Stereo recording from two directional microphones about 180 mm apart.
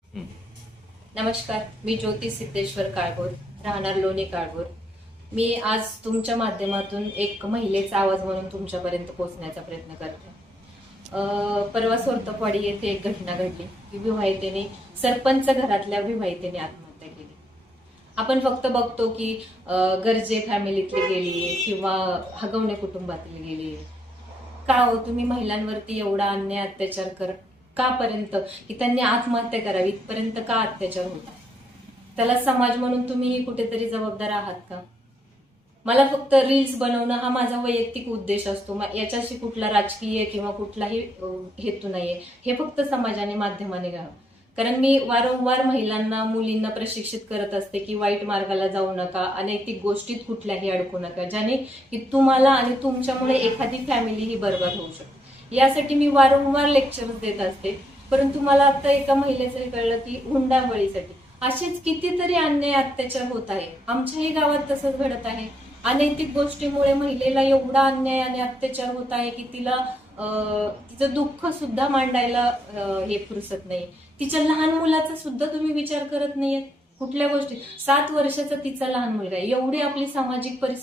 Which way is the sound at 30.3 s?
5° right (ahead or behind).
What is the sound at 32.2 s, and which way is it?
A woman's voice, 5° right (ahead or behind).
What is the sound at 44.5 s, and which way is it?
A woman's voice, 5° right (ahead or behind).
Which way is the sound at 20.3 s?
5° right (ahead or behind).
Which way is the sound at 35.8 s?
5° right (ahead or behind).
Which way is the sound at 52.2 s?
10° right (ahead or behind).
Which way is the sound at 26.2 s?
5° right (ahead or behind).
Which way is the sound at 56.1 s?
5° right (ahead or behind).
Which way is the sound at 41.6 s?
5° right (ahead or behind).